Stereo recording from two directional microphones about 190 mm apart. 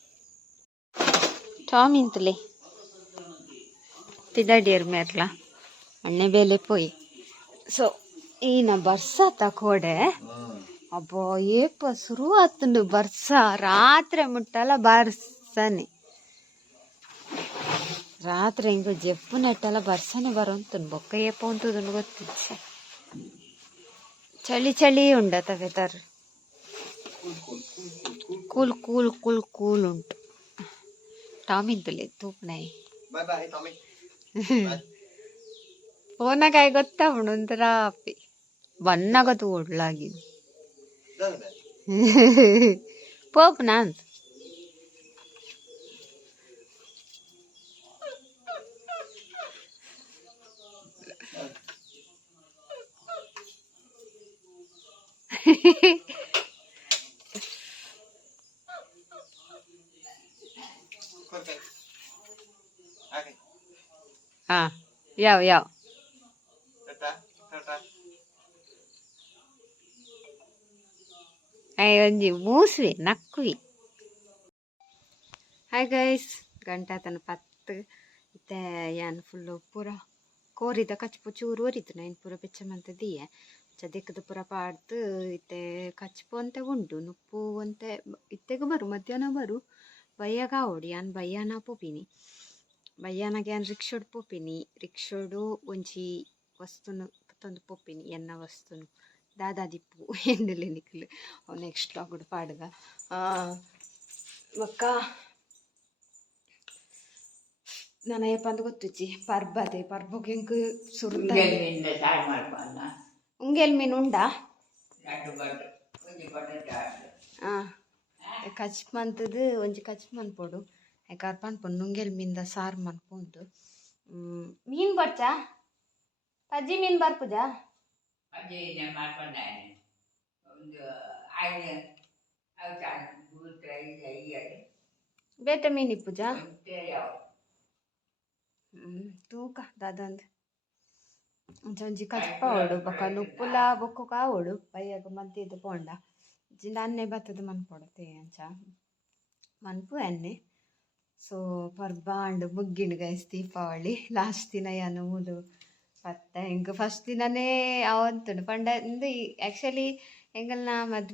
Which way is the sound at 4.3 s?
10° right (ahead or behind).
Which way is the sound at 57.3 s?
5° right (ahead or behind).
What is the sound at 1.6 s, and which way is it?
A woman's voice, 5° right (ahead or behind).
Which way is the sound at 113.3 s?
Centre (ahead or behind).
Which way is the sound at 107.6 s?
5° left (ahead or behind).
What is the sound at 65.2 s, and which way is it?
Speech, 10° right (ahead or behind).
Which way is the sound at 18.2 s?
25° right (ahead or behind).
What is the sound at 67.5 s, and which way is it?
Cricket, 10° right (ahead or behind).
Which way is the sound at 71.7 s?
10° right (ahead or behind).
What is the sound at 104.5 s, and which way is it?
Speech, 5° right (ahead or behind).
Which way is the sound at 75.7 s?
Centre (ahead or behind).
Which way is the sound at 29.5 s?
15° left (ahead or behind).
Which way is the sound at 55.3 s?
10° right (ahead or behind).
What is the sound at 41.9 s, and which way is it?
Speech, 20° right (ahead or behind).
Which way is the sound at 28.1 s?
Centre (ahead or behind).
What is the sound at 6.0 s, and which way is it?
Speech, 30° right (ahead or behind).